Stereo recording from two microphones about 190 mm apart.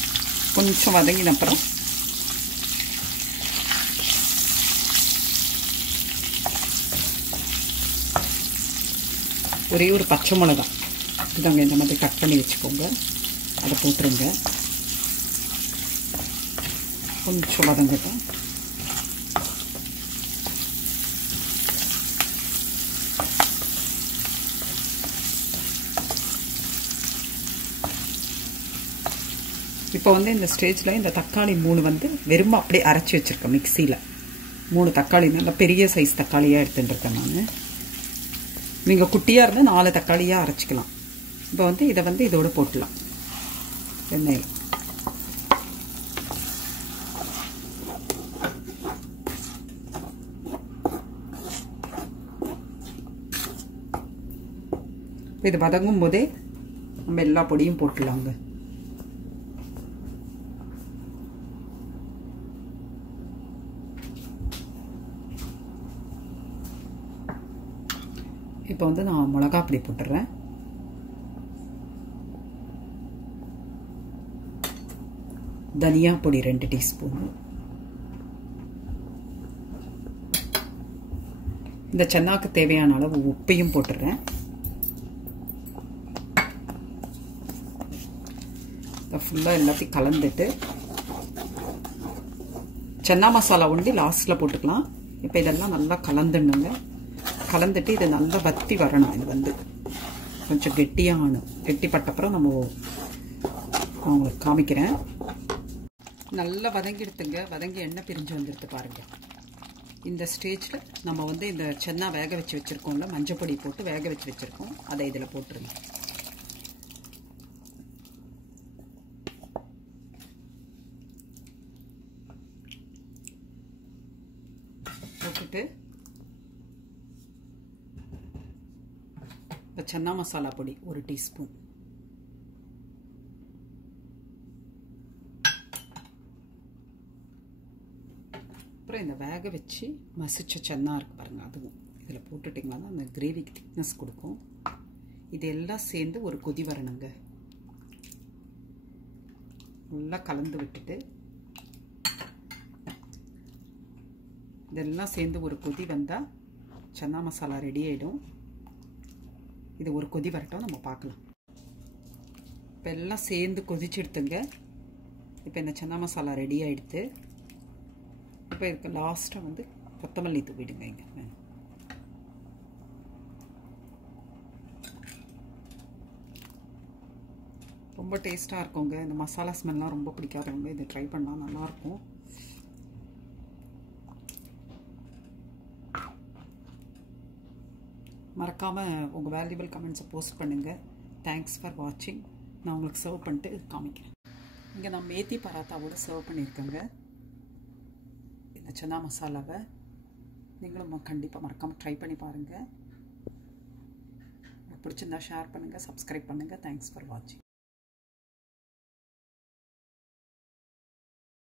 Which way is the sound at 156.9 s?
60° right (ahead or behind).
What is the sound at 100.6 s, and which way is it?
Speech, 55° right (ahead or behind).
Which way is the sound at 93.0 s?
50° right (ahead or behind).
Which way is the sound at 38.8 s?
45° right (ahead or behind).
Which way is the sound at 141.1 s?
45° right (ahead or behind).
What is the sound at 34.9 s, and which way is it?
Speech, 50° right (ahead or behind).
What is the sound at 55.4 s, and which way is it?
A man's voice, 50° right (ahead or behind).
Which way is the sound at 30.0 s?
45° right (ahead or behind).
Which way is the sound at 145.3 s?
55° right (ahead or behind).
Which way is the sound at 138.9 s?
50° right (ahead or behind).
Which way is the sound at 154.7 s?
65° right (ahead or behind).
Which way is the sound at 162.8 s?
55° right (ahead or behind).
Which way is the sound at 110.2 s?
55° right (ahead or behind).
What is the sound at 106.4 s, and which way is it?
Speech, 50° right (ahead or behind).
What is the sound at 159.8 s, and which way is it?
Speech, 65° right (ahead or behind).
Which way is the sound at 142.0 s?
45° right (ahead or behind).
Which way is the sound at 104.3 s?
55° right (ahead or behind).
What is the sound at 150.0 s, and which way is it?
Speech, 65° right (ahead or behind).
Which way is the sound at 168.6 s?
50° right (ahead or behind).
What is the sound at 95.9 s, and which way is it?
Speech, 50° right (ahead or behind).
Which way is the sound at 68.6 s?
50° right (ahead or behind).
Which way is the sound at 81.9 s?
45° right (ahead or behind).